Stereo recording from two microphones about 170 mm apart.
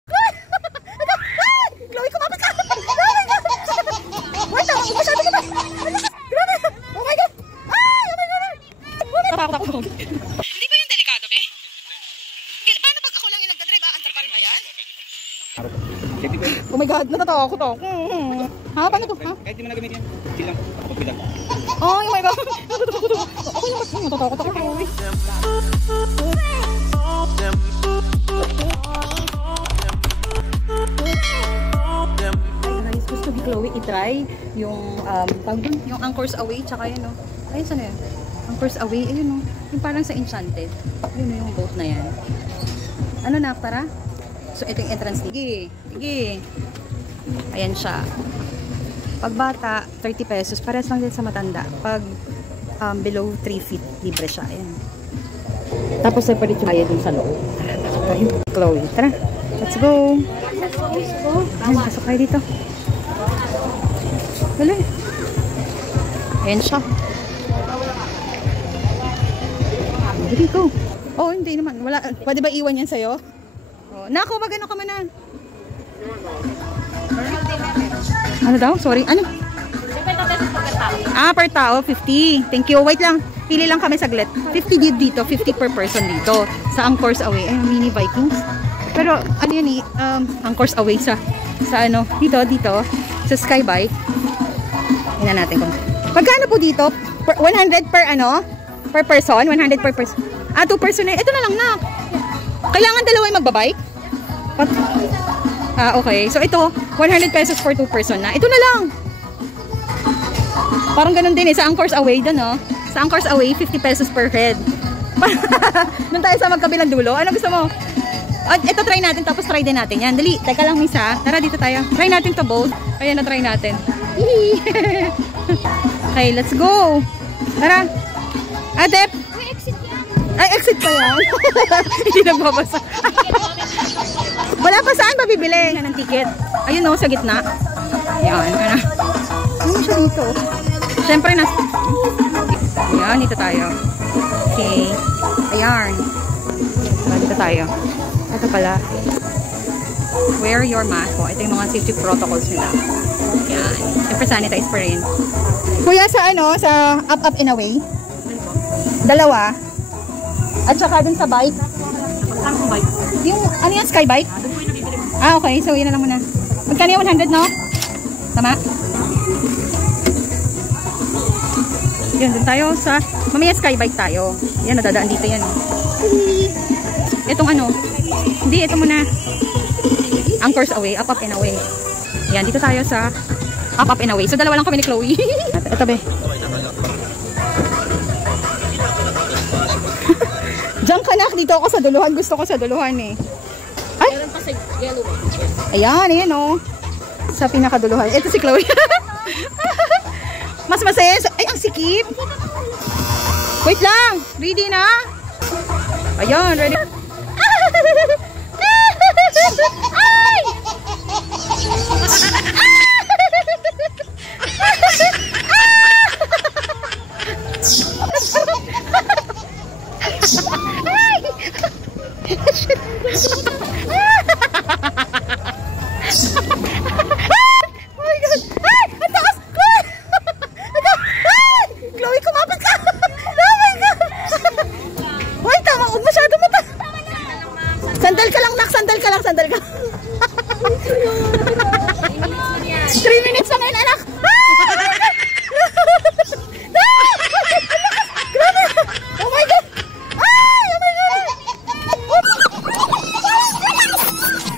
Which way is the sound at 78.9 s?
20° left (ahead or behind).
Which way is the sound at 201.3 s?
15° left (ahead or behind).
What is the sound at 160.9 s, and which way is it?
Speech, 10° left (ahead or behind).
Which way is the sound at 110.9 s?
5° right (ahead or behind).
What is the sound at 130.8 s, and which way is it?
A woman's voice, centre (ahead or behind).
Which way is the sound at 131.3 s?
20° left (ahead or behind).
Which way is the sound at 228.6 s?
5° left (ahead or behind).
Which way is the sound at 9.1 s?
20° left (ahead or behind).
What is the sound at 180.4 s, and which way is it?
Speech, 5° left (ahead or behind).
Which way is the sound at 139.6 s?
20° left (ahead or behind).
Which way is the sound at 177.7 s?
35° left (ahead or behind).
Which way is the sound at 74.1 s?
15° left (ahead or behind).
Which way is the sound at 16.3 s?
20° left (ahead or behind).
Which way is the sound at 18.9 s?
35° left (ahead or behind).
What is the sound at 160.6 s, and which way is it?
Speech, 30° left (ahead or behind).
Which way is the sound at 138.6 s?
5° left (ahead or behind).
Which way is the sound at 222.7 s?
5° left (ahead or behind).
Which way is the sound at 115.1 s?
15° left (ahead or behind).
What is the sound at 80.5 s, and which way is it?
A woman's voice, centre (ahead or behind).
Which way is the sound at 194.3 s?
65° left (ahead or behind).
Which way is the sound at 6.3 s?
15° left (ahead or behind).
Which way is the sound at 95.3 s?
15° left (ahead or behind).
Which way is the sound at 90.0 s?
15° right (ahead or behind).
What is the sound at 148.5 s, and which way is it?
Music, 10° right (ahead or behind).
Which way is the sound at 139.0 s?
Centre (ahead or behind).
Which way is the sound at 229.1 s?
15° left (ahead or behind).